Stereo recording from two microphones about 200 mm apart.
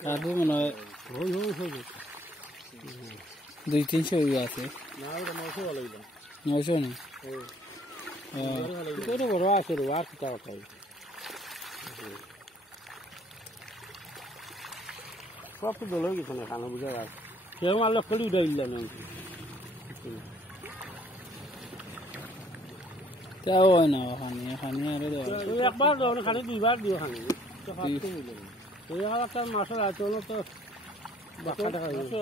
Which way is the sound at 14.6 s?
Centre (ahead or behind).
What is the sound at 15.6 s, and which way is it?
Speech, 10° left (ahead or behind).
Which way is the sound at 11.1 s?
Centre (ahead or behind).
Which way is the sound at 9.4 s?
30° left (ahead or behind).